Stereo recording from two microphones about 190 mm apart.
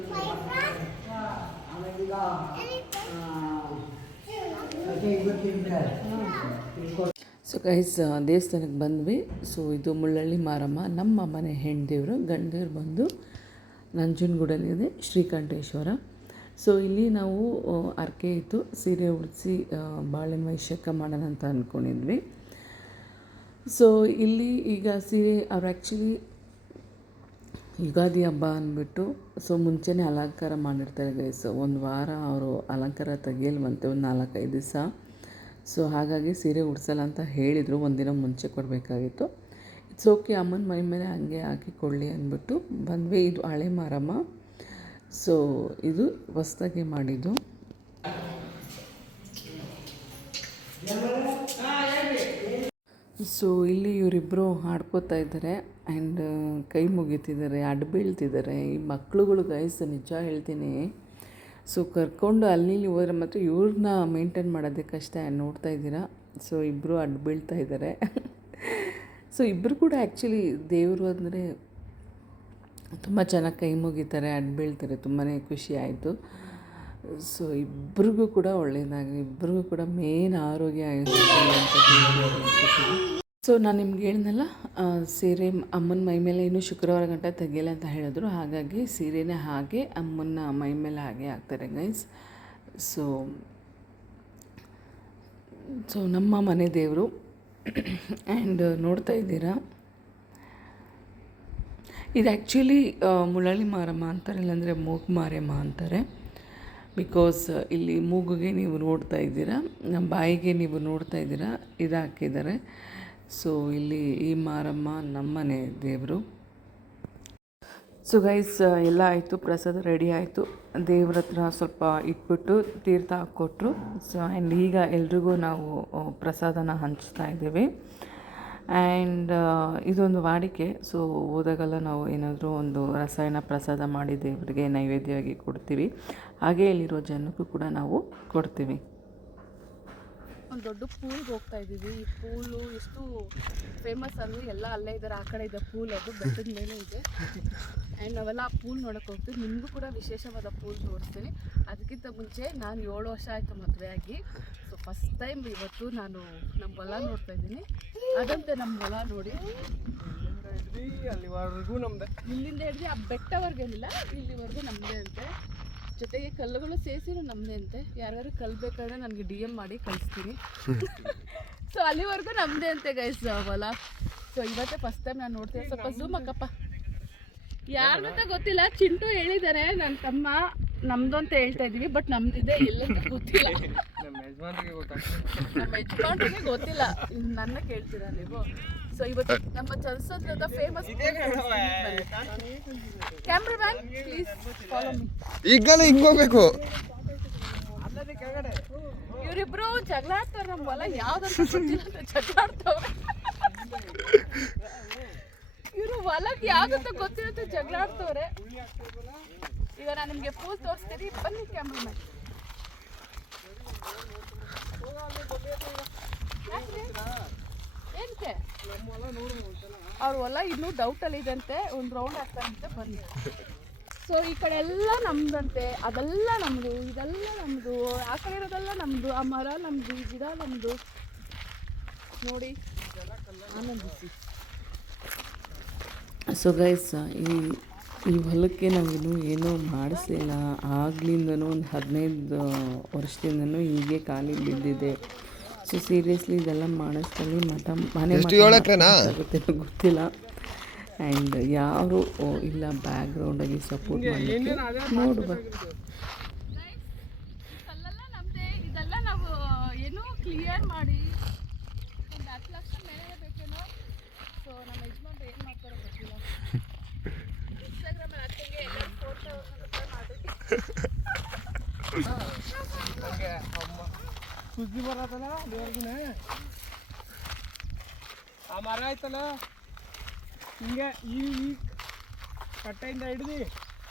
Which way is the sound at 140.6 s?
15° left (ahead or behind).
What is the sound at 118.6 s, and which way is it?
A woman's voice, 10° right (ahead or behind).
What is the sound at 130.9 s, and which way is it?
Speech, 30° right (ahead or behind).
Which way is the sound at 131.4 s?
5° right (ahead or behind).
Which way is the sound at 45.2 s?
10° left (ahead or behind).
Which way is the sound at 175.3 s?
30° left (ahead or behind).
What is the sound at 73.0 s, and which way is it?
A woman's voice, centre (ahead or behind).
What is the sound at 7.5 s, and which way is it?
A woman's voice, 5° left (ahead or behind).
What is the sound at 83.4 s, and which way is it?
A woman's voice, centre (ahead or behind).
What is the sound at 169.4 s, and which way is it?
Speech, 5° left (ahead or behind).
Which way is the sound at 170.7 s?
5° left (ahead or behind).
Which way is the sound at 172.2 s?
10° left (ahead or behind).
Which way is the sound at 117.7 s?
10° right (ahead or behind).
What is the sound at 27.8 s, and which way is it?
Speech, 15° left (ahead or behind).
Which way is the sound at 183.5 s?
25° right (ahead or behind).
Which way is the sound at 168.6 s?
10° right (ahead or behind).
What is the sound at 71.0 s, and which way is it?
A woman's voice, centre (ahead or behind).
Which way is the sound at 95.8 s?
Centre (ahead or behind).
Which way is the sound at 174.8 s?
15° left (ahead or behind).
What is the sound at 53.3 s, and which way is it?
A woman's voice, centre (ahead or behind).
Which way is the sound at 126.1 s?
5° right (ahead or behind).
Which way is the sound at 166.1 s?
55° right (ahead or behind).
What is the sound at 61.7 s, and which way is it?
A woman's voice, centre (ahead or behind).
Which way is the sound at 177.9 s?
20° right (ahead or behind).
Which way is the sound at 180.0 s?
15° right (ahead or behind).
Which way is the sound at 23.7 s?
20° left (ahead or behind).